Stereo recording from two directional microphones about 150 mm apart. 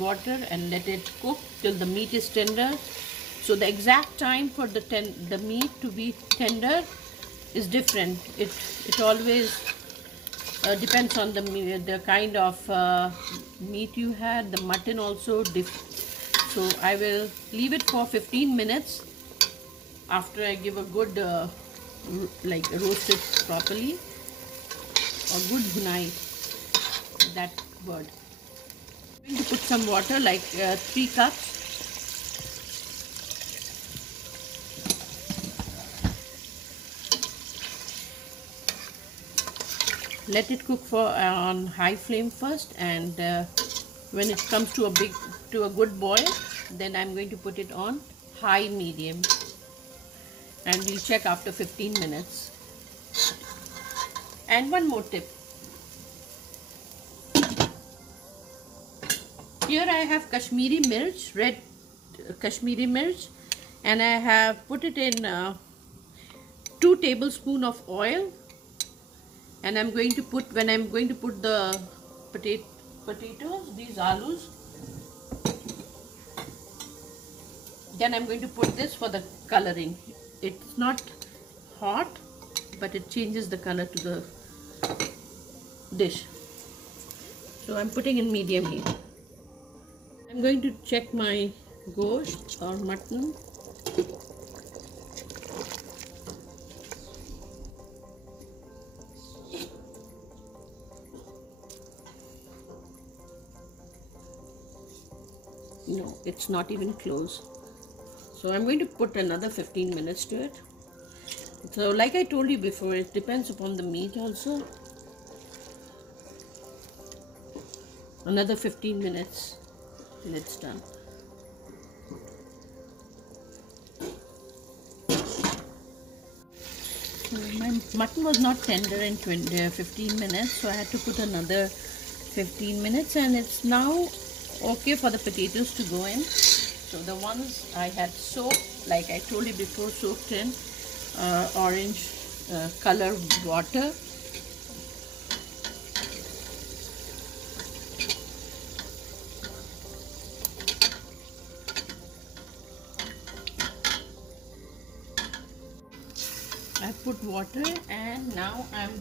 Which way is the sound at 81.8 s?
20° left (ahead or behind).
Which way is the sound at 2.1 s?
55° left (ahead or behind).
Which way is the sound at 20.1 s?
60° left (ahead or behind).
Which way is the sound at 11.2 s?
55° left (ahead or behind).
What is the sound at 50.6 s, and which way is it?
Speech, 80° left.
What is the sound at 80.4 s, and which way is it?
Speech, 40° left (ahead or behind).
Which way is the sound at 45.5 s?
60° left (ahead or behind).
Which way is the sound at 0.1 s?
50° left (ahead or behind).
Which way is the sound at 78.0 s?
30° left (ahead or behind).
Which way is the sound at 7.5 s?
55° left (ahead or behind).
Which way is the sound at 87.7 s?
40° left (ahead or behind).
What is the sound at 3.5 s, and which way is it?
A woman's voice, 55° left (ahead or behind).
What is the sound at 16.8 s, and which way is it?
Stir, 60° left (ahead or behind).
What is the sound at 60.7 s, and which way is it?
Speech, 35° left (ahead or behind).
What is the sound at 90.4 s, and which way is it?
Speech, 90° left.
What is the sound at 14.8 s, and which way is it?
A woman's voice, 50° left (ahead or behind).